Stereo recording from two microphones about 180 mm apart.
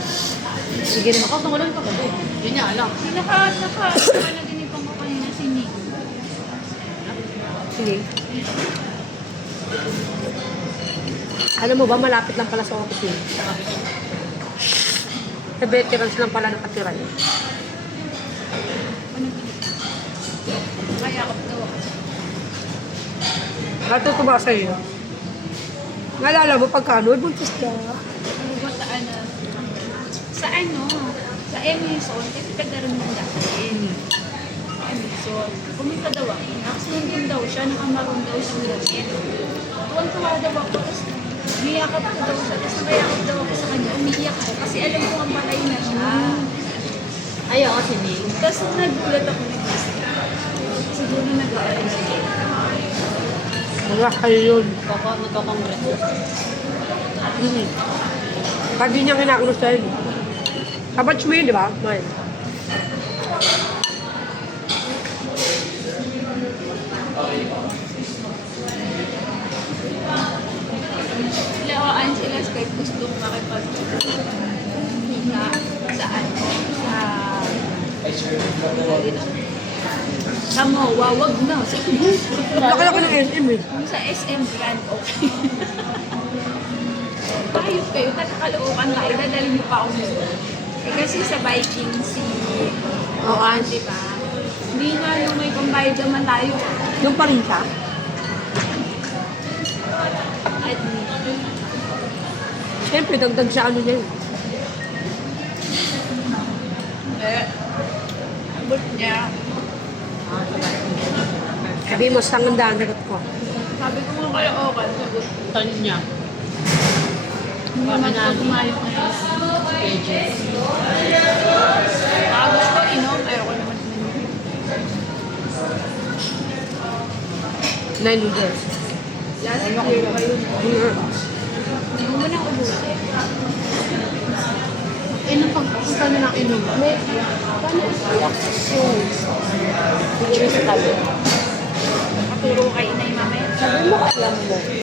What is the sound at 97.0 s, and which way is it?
Speech, 15° right (ahead or behind).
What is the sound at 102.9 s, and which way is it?
Speech, 10° right (ahead or behind).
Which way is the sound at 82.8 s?
15° right (ahead or behind).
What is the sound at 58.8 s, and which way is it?
Speech, 10° right (ahead or behind).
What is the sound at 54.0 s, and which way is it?
Speech, 10° right (ahead or behind).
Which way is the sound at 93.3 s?
15° right (ahead or behind).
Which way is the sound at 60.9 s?
5° right (ahead or behind).